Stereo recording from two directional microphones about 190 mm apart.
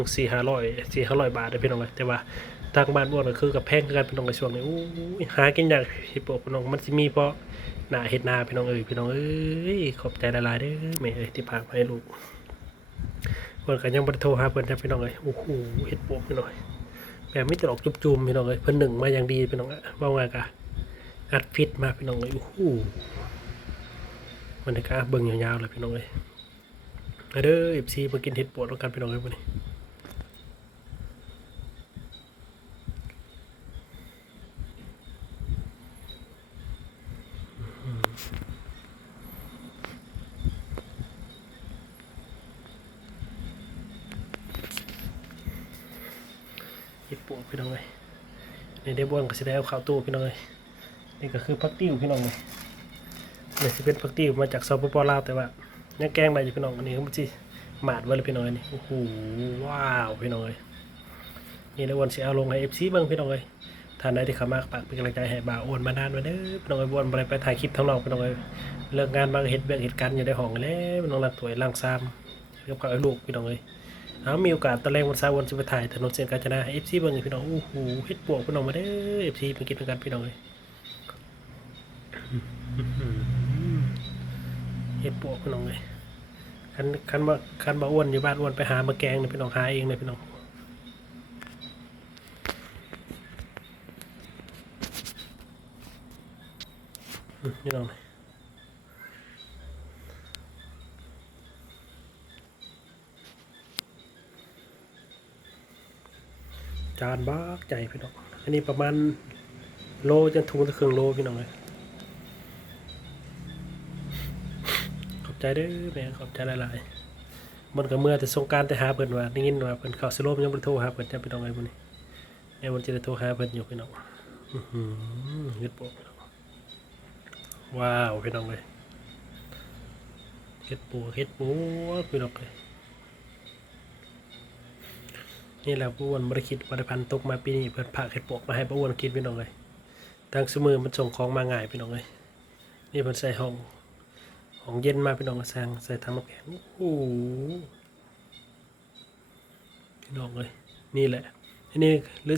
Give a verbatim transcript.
สี่ห้าร้อยสี่ห้าร้อยบาทได้พี่น้องเลยแต่ว่าทางบ้านบ้วนก็คือกับแพงกันพี่น้องในช่วงนี้หากินยากพี่ปกพี่น้องมันสิมีเพราะหน้าเฮ็ดนาพี่น้องเอ้ยพี่น้องเอ้ยขอบใจหลายๆเด้อแม่เอ้ยที่พาให้ลูกเพิ่นก็ยังบ่ได้โทรหาเพิ่นจ้ะพี่น้องเอ้ยโอ้โหเฮ็ดปกพี่น้องแบบไม่ตลกจุ่มๆพี่น้องเอ้ยเพิ่นหนึ่งมาอย่างดีพี่น้องอะว่าไงกะอัดฟิตมาพี่น้องเอ้ยโอ้โหมันก็เบิ่งยาวๆเลยพี่น้องเอ้ยเด้อ เอฟ ซี มากินเฮ็ดปวดแล้วกันพี่น้องเอ้ยวันนี้เฮ็ดปวดพี่น้องเอ้ยในเดบวนก็สิได้เอาข้าวตู้พี่น้องเอ้ยนี่ก็คือผักติ้วพี่น้องเอ้ยนี่สิเป็นผักติ้วมาจากสปป.ลาวแต่ว่ายังแกงได้อยู่พี่น้องอันนี้ก็มันสิหมาดไว้เลยพี่น้องนี่โอ้โหว้าวพี่น้องเลยนี่ในวันเสียเอาลงใน เอฟ ซี บ้างพี่น้องเลยท่านใดที่เข้ามาฝากเป็นกำลังใจให้บ่าวโอนมานานมาเด้อพี่น้องเลยบวนไปไปถ่ายคลิปทั้งนอกพี่น้องเลยเลิกงานมาเห็ดเบียเหตุการณ์อยู่ในห้องแล้วพี่น้องรักถวยล่างซ้ำกับกับลูกพี่น้องเลยเอามีโอกาสตะแรงวันเสาร์วันจะไปถ่ายถนนเส้นกาญจนา เอฟ ซี บ้างพี่น้องโอ้โหเฮ็ดปวกพี่น้องมาเด้อ เอฟ ซี ไปกินกันพี่น้องเลยเฮ็ดปวกพี่น้องเลยคันคันว่าคันบ่อ้วนอยู่บ้านอ้วนไปหามาแกงเลยพี่น้องหาเองเลยพี่น้องพี่น้องจานบ้าใจพี่น้องอันนี้ประมาณโลจนถุงตะเครื่องโลพี่น้องเลยใจเด้อแม่ขอบใจหลายๆมันก็เมื่อแต่สงการแต่หาเพิ่นว่าได้ยินว่าเพิ่นเข้าสโลมยังบ่ได้โทรหาเพิ่นจะไปตรงไหนบ่นี่แม่วันจะได้โทรหาเพิ่นอยู่พี่น้องอื้อหือเฮ็ดปวกว้าวพี่น้องเลยเฮ็ดปวกเฮ็ดปวกพี่น้องเลยนี่แหละป้าอ้วนบ่ได้คิดว่าได้พันตกมาปีนี้เพิ่นพาเฮ็ดปวกมาให้ป้าอ้วนกินพี่น้องเลยตั้งซุมื้อมันส่งของมาง่ายพี่น้องเลยนี่เพิ่นใส่ห้องของเย็นมาพี่น้องกระซังใส่ทำมาแกงโอ้โหพี่น้องเลยนี่แหละอันนี้หรือ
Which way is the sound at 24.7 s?
5° left (ahead or behind).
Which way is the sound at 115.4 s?
Centre (ahead or behind).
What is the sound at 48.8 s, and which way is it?
Speech, centre (ahead or behind).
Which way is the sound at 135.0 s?
5° left (ahead or behind).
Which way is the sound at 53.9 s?
Centre (ahead or behind).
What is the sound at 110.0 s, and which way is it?
Speech, 20° left (ahead or behind).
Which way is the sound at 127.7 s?
Centre (ahead or behind).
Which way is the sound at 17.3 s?
10° left (ahead or behind).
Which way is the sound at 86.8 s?
10° left (ahead or behind).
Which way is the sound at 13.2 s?
5° left (ahead or behind).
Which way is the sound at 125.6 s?
5° left (ahead or behind).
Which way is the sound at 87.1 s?
Centre (ahead or behind).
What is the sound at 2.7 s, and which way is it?
Speech, 5° right (ahead or behind).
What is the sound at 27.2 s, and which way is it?
Speech, 5° left (ahead or behind).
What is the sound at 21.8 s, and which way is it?
Speech, centre (ahead or behind).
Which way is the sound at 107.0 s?
10° left (ahead or behind).